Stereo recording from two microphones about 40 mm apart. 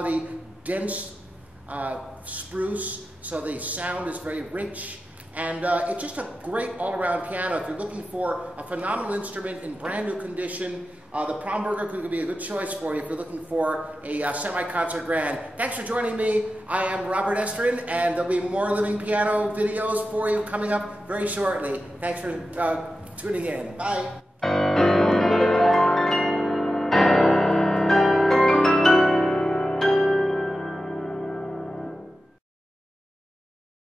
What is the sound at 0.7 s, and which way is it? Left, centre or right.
Speech, right.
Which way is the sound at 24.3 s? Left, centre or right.
Centre.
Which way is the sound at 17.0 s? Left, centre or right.
Right.